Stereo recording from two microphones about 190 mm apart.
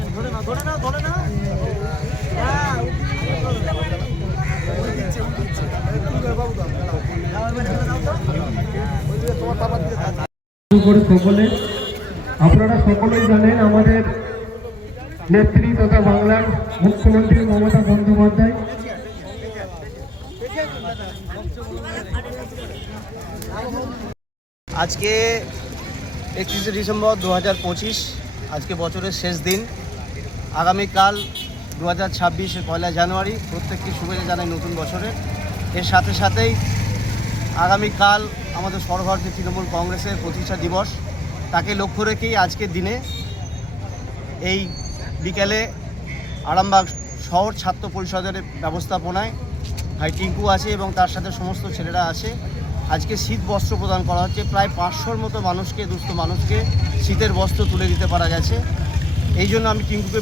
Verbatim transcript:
ধরে না ধরে না ধরে না হ্যাঁ উঠছে উঠছে বাবু দাও তোমার বাবা দিয়ে সকলে আপনারা সকলেই জানেন আমাদের নেত্রী তথা বাংলার মুখ্যমন্ত্রী মমতা বন্দ্যোপাধ্যায় আজকে একত্রিশে ডিসেম্বর দু হাজার পঁচিশ আজকে বছরের শেষ দিন। আগামীকাল দু হাজার ছাব্বিশে পয়লা জানুয়ারি, প্রত্যেককে শুভেচ্ছা জানাই নতুন বছরের। এর সাথে সাথেই আগামীকাল আমাদের সর্বভারতীয় তৃণমূল কংগ্রেসের প্রতিষ্ঠা দিবস, তাকে লক্ষ্য রেখেই আজকের দিনে এই বিকেলে আরামবাগ শহর ছাত্র পরিষদের ব্যবস্থাপনায় ভাই টিঙ্কু আছে এবং তার সাথে সমস্ত ছেলেরা আছে। আজকে শীত বস্ত্র প্রদান করা হচ্ছে, প্রায় পাঁচশোর মতো মানুষকে, দুস্থ মানুষকে শীতের বস্ত্র তুলে দিতে পারা গেছে। এই জন্য আমি টিঙ্কুকে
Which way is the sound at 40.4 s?
20° left (ahead or behind).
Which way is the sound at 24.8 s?
15° left (ahead or behind).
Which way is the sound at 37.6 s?
20° left (ahead or behind).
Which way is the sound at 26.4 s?
25° left (ahead or behind).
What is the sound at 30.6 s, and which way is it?
A man's voice, 20° left (ahead or behind).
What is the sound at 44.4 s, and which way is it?
Speech, 20° left (ahead or behind).